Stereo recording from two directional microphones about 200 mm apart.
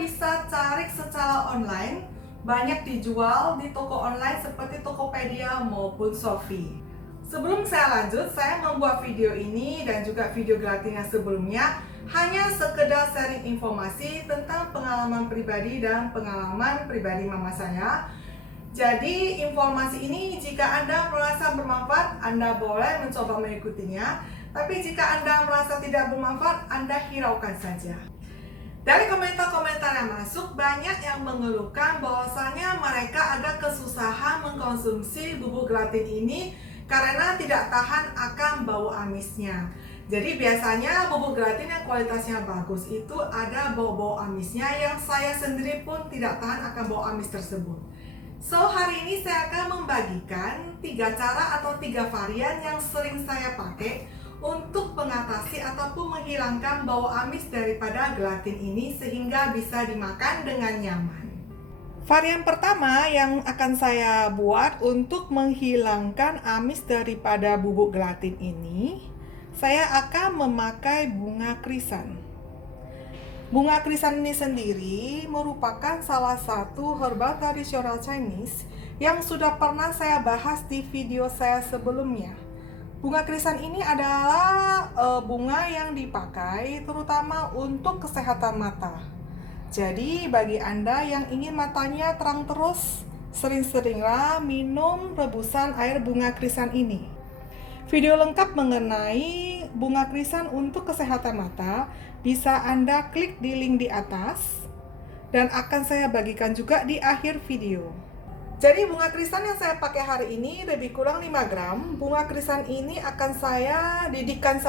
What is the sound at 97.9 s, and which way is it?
A woman's voice, 35° left (ahead or behind).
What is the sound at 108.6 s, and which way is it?
A woman's voice, 25° left (ahead or behind).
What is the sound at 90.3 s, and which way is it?
A woman's voice, 25° left (ahead or behind).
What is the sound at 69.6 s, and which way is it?
A woman's voice, 35° left (ahead or behind).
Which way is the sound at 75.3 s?
30° left (ahead or behind).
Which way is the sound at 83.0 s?
25° left (ahead or behind).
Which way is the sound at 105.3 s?
40° left (ahead or behind).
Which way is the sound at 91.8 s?
25° left (ahead or behind).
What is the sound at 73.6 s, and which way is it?
A woman's voice, 35° left (ahead or behind).